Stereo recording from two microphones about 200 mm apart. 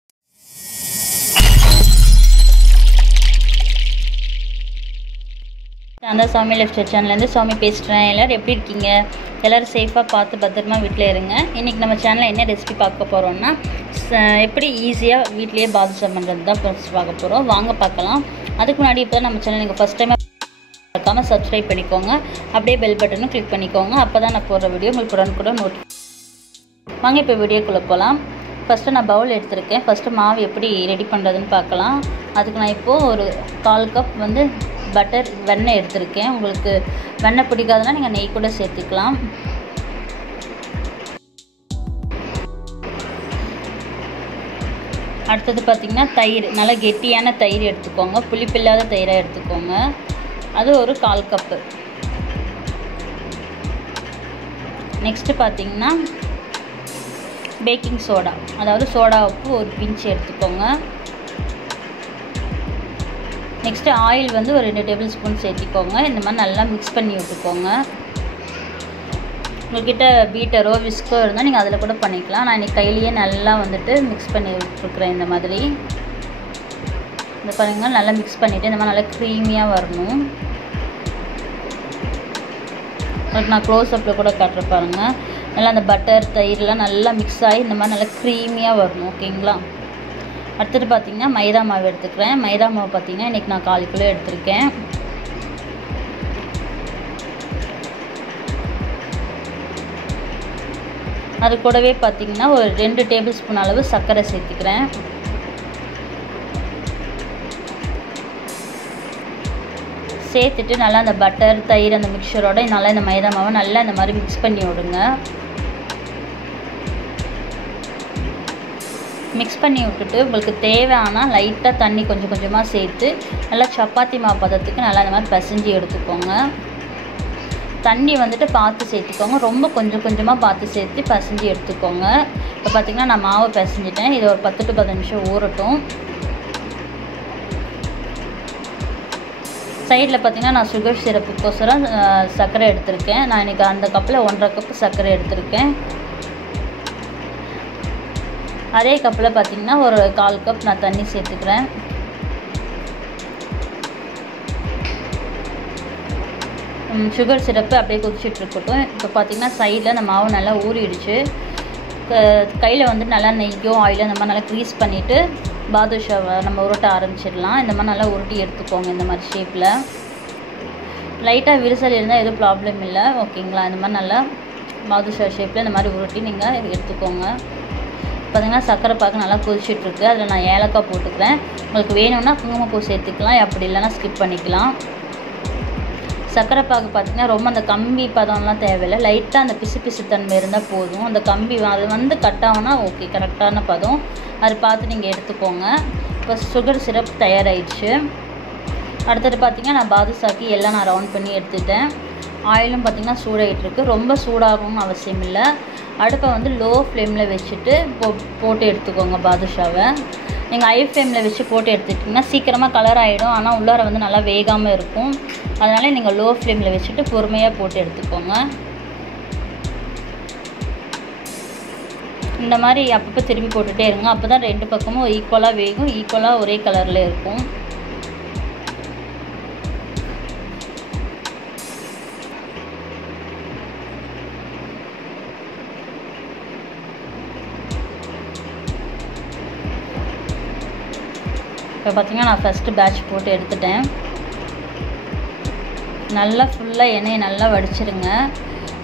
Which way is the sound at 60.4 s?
Centre (ahead or behind).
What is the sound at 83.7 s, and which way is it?
Speech, 20° right (ahead or behind).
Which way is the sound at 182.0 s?
25° right (ahead or behind).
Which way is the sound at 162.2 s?
25° right (ahead or behind).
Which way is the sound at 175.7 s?
Centre (ahead or behind).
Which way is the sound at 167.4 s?
25° right (ahead or behind).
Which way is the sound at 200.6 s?
Centre (ahead or behind).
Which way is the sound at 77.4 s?
Centre (ahead or behind).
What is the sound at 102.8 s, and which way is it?
A woman's voice, 25° right (ahead or behind).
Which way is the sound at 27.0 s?
25° right (ahead or behind).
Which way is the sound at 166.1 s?
Centre (ahead or behind).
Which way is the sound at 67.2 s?
Centre (ahead or behind).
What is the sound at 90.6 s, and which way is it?
A woman's voice, 25° right (ahead or behind).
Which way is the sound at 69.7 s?
30° right (ahead or behind).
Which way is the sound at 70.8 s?
20° right (ahead or behind).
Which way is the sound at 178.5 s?
25° right (ahead or behind).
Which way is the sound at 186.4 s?
25° right (ahead or behind).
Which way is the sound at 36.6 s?
20° right (ahead or behind).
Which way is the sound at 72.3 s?
20° right (ahead or behind).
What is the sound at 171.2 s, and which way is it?
A woman's voice, 25° right (ahead or behind).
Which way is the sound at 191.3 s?
30° right (ahead or behind).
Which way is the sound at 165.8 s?
25° right (ahead or behind).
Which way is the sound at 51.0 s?
30° right (ahead or behind).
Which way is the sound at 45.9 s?
30° right (ahead or behind).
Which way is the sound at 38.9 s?
25° right (ahead or behind).